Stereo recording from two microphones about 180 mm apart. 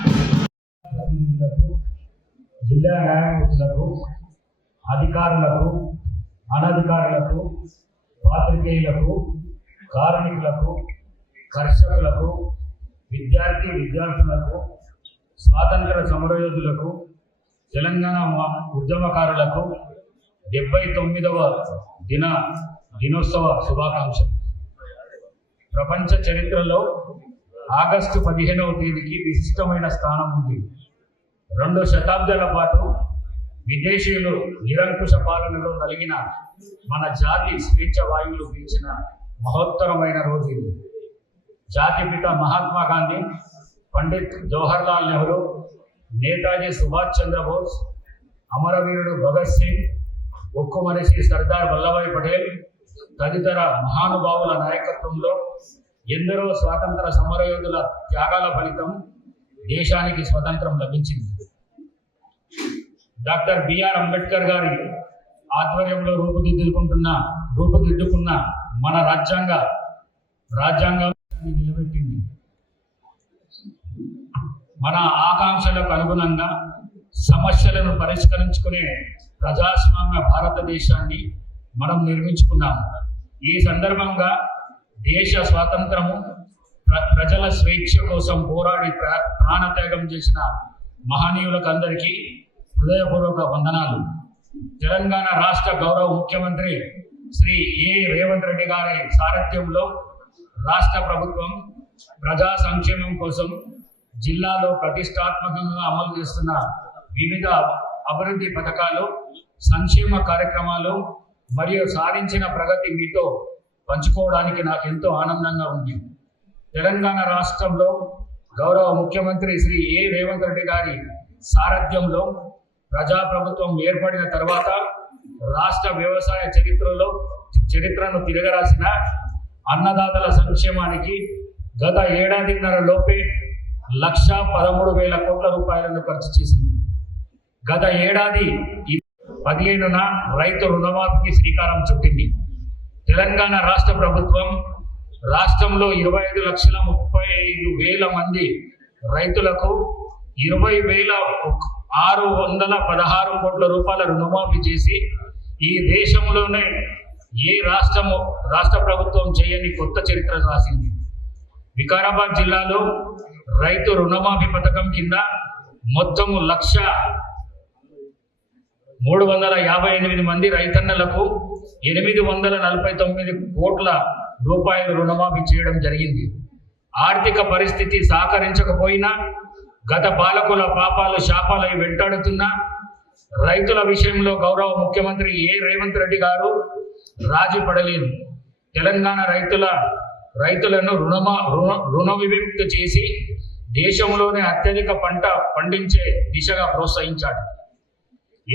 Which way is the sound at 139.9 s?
30° right (ahead or behind).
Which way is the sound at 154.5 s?
30° right (ahead or behind).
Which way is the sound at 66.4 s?
30° right (ahead or behind).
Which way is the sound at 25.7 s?
30° right (ahead or behind).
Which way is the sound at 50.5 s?
30° right (ahead or behind).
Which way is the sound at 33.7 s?
25° right (ahead or behind).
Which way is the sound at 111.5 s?
30° right (ahead or behind).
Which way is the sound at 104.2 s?
30° right (ahead or behind).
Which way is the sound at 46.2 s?
30° right (ahead or behind).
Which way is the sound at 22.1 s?
30° right (ahead or behind).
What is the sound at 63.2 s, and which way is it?
A man's voice, 30° right (ahead or behind).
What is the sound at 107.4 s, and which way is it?
A man's voice, 30° right (ahead or behind).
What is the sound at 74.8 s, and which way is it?
A man's voice, 30° right (ahead or behind).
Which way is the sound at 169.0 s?
25° right (ahead or behind).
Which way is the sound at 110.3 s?
30° right (ahead or behind).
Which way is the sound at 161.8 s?
30° right (ahead or behind).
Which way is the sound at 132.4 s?
30° right (ahead or behind).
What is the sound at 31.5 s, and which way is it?
A man's voice, 30° right (ahead or behind).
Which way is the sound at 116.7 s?
30° right (ahead or behind).